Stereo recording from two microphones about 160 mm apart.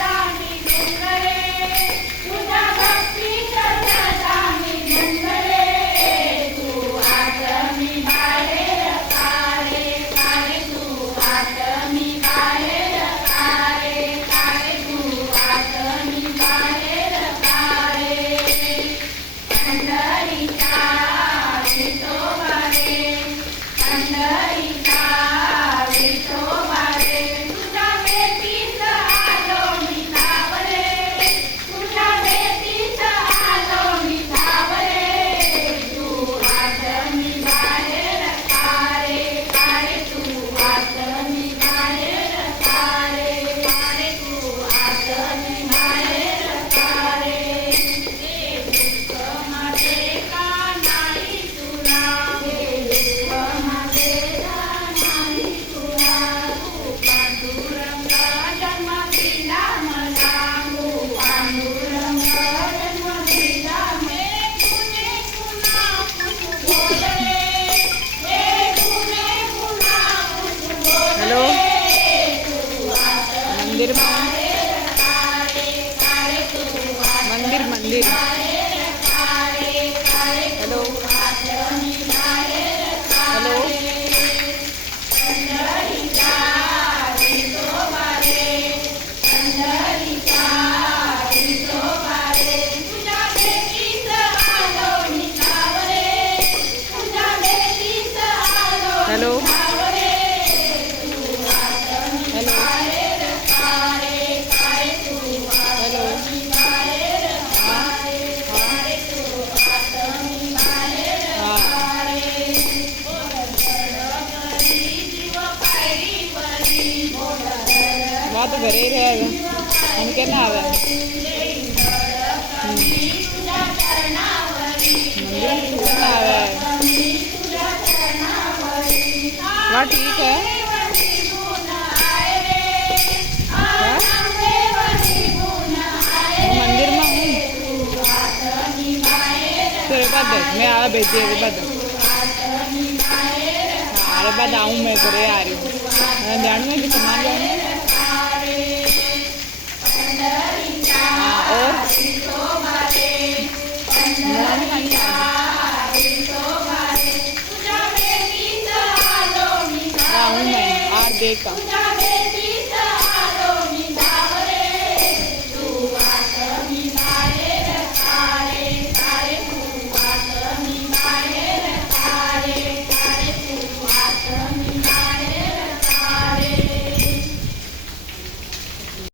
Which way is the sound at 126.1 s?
40° right (ahead or behind).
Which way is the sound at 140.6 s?
35° right (ahead or behind).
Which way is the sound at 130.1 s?
40° right (ahead or behind).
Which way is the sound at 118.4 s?
45° right (ahead or behind).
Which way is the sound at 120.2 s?
50° right (ahead or behind).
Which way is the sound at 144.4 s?
40° right (ahead or behind).